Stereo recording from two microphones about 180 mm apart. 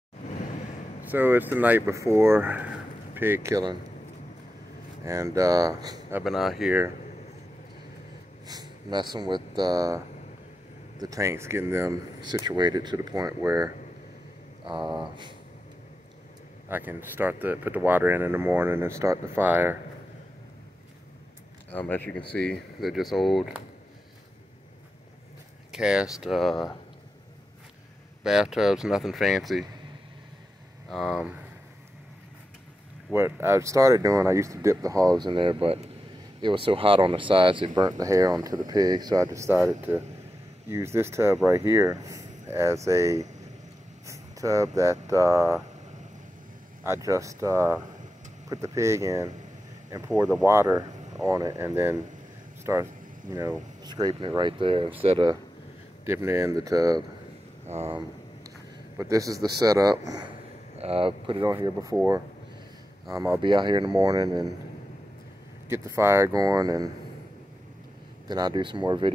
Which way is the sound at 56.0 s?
15° right (ahead or behind).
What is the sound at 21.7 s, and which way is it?
Speech, 10° left (ahead or behind).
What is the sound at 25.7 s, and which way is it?
Speech, 5° right (ahead or behind).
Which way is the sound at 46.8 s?
15° right (ahead or behind).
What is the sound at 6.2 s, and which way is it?
Speech, centre (ahead or behind).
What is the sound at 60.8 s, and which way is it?
Speech, 30° right (ahead or behind).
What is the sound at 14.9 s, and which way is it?
Speech, 25° right (ahead or behind).